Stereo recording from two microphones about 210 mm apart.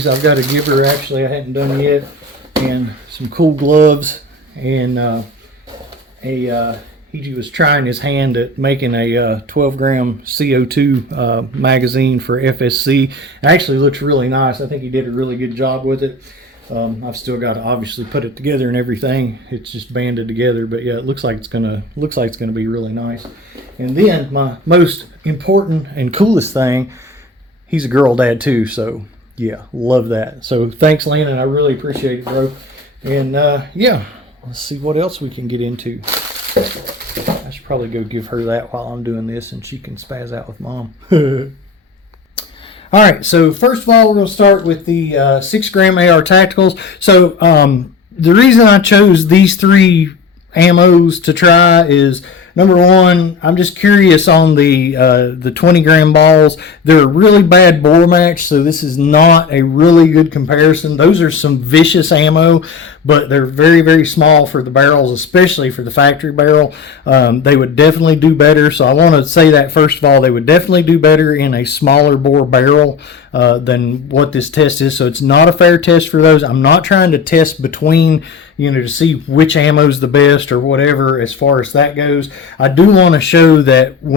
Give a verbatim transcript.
I've got a giver actually I hadn't done yet, and some cool gloves, and uh, a uh, he was trying his hand at making a uh, twelve gram C O two uh, magazine for F S C. It actually looks really nice. I think he did a really good job with it. Um, I've still got to obviously put it together and everything. It's just banded together, but yeah, it looks like it's gonna looks like it's gonna be really nice. And then my most important and coolest thing, he's a girl dad too, so yeah, love that. So thanks, Landon. I really appreciate it, bro. And uh, yeah, let's see what else we can get into. I should probably go give her that while I'm doing this, and she can spaz out with mom. All right, so first of all, we're going to start with the uh, six gram A R Tacticals. So um, the reason I chose these three ammos to try is, number one, I'm just curious on the uh, the twenty gram balls. They're a really bad bore match, so this is not a really good comparison. Those are some vicious ammo, but they're very, very small for the barrels, especially for the factory barrel. Um, they would definitely do better, so I want to say that first of all, they would definitely do better in a smaller bore barrel uh, than what this test is, so it's not a fair test for those. I'm not trying to test between, you know, to see which ammo is the best or whatever as far as that goes. I do want to show that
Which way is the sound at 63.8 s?
65° left (ahead or behind).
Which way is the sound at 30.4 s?
30° right (ahead or behind).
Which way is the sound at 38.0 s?
20° right (ahead or behind).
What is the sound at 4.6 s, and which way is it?
Speech, 65° right (ahead or behind).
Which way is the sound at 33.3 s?
55° right (ahead or behind).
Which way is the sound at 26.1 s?
25° right (ahead or behind).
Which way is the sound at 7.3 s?
55° right (ahead or behind).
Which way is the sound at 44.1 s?
65° left (ahead or behind).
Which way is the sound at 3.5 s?
40° right (ahead or behind).